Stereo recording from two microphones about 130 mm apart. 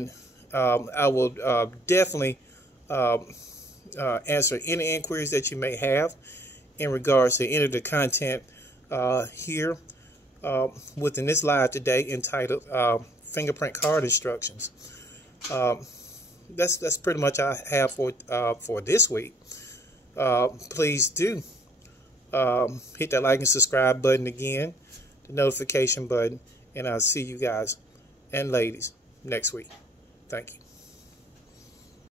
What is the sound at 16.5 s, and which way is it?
Speech, 20° left (ahead or behind).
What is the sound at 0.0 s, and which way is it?
Speech, 20° left (ahead or behind).